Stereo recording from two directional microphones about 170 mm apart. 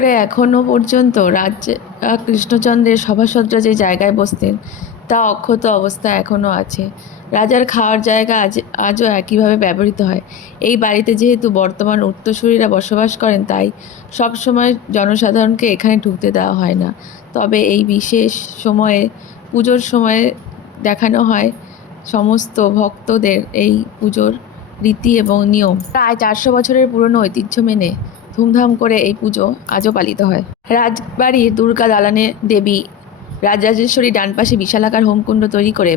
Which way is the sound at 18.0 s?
50° left (ahead or behind).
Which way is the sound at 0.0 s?
50° left (ahead or behind).